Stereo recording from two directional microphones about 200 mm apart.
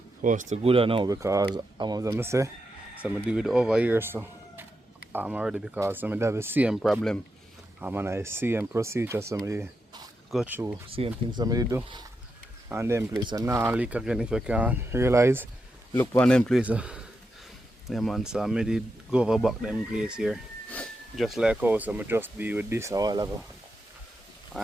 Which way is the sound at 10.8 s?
30° right (ahead or behind).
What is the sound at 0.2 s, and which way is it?
Speech, 40° right (ahead or behind).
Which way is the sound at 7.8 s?
10° right (ahead or behind).